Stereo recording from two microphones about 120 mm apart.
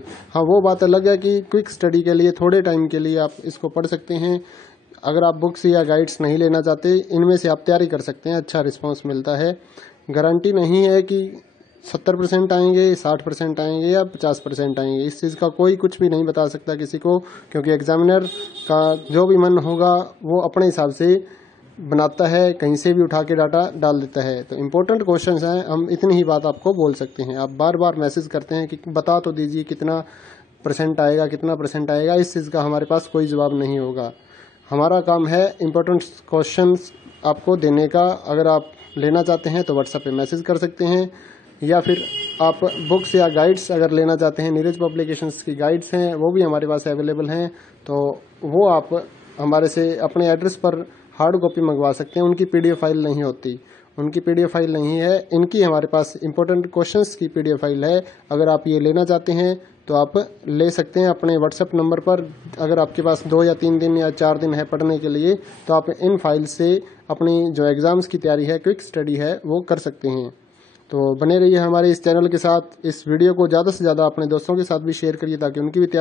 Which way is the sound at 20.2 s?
15° left (ahead or behind).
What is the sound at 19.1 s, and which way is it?
A man's voice, 30° left (ahead or behind).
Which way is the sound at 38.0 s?
25° left (ahead or behind).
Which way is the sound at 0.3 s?
30° left (ahead or behind).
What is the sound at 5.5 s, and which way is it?
Speech, 30° left (ahead or behind).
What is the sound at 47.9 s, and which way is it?
Speech, 5° left (ahead or behind).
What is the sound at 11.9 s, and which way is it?
Speech, 45° left (ahead or behind).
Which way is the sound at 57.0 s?
30° left (ahead or behind).